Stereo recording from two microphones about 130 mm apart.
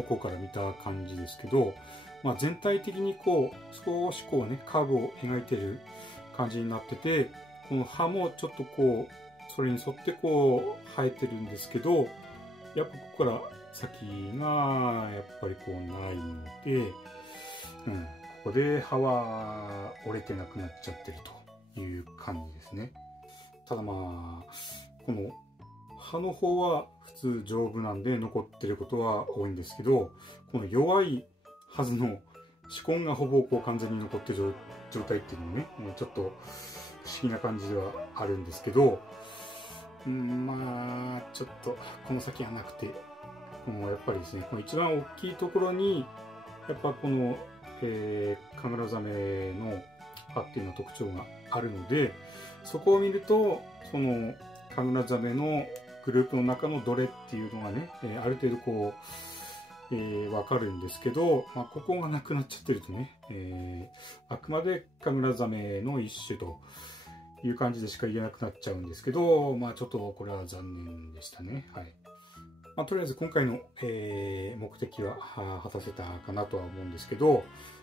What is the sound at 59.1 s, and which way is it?
Music, 35° left (ahead or behind).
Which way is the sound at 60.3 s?
40° left (ahead or behind).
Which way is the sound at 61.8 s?
40° left (ahead or behind).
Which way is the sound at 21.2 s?
35° left (ahead or behind).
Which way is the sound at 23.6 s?
35° left (ahead or behind).